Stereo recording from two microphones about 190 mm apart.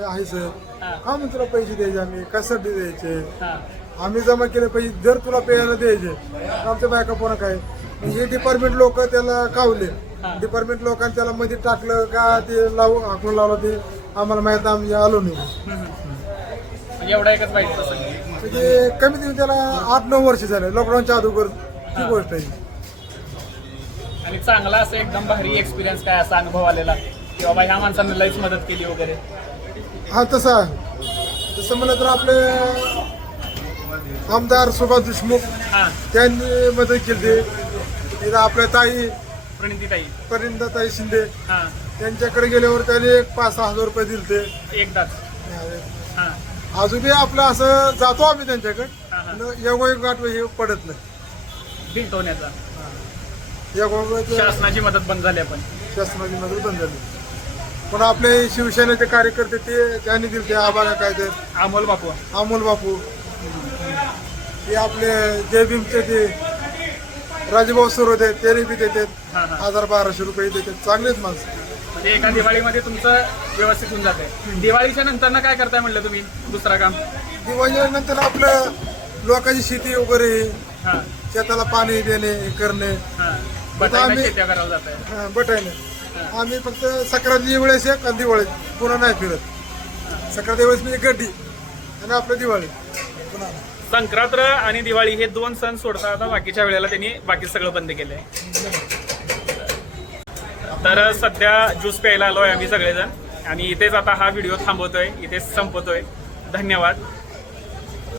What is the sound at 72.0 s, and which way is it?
A man's voice, 20° left (ahead or behind).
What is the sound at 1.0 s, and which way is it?
Speech, 10° right (ahead or behind).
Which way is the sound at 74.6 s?
20° left (ahead or behind).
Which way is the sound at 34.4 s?
20° right (ahead or behind).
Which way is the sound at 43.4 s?
20° right (ahead or behind).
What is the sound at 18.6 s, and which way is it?
Speech, 15° right (ahead or behind).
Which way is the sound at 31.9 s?
20° right (ahead or behind).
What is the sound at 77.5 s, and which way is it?
A man's voice, 20° right (ahead or behind).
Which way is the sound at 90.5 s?
15° right (ahead or behind).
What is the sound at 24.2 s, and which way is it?
Speech, 30° left (ahead or behind).